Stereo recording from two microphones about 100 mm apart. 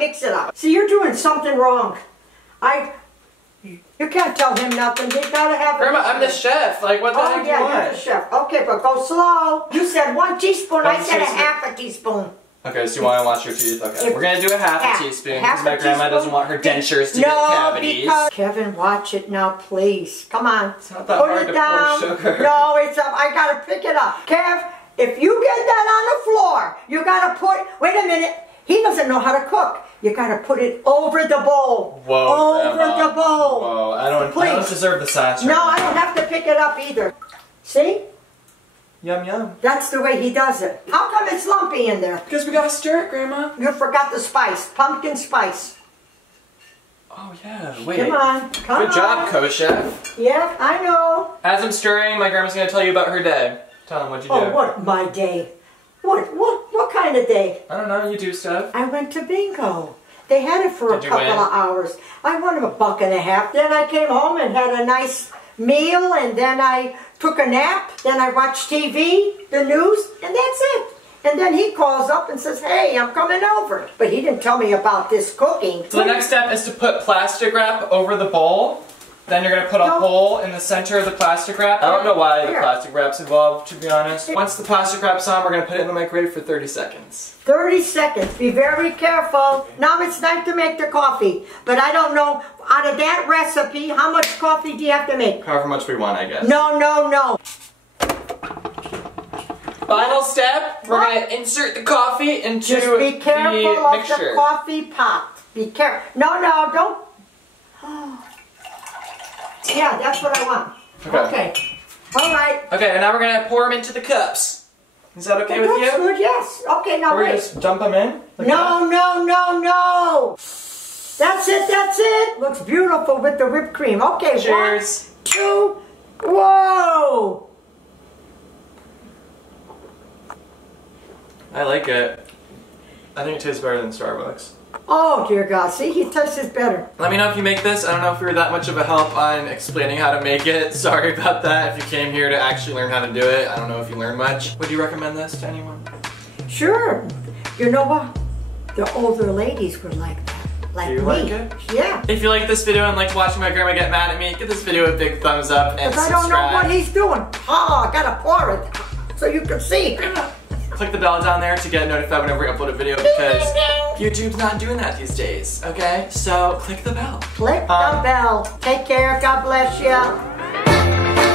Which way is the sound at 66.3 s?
10° right (ahead or behind).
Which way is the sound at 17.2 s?
5° right (ahead or behind).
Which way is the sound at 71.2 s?
10° right (ahead or behind).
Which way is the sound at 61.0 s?
10° right (ahead or behind).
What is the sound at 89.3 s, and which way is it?
A woman's voice, 15° right (ahead or behind).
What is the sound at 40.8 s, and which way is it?
Speech, centre (ahead or behind).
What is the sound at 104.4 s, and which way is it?
A woman's voice, 15° right (ahead or behind).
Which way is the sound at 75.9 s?
15° left (ahead or behind).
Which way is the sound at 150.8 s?
Centre (ahead or behind).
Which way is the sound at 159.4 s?
Centre (ahead or behind).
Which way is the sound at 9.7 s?
Centre (ahead or behind).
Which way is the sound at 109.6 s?
5° left (ahead or behind).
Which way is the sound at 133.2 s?
Centre (ahead or behind).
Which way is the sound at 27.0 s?
5° right (ahead or behind).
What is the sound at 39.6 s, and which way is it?
Speech, 15° right (ahead or behind).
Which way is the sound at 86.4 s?
Centre (ahead or behind).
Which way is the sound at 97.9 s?
5° left (ahead or behind).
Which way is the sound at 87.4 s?
10° right (ahead or behind).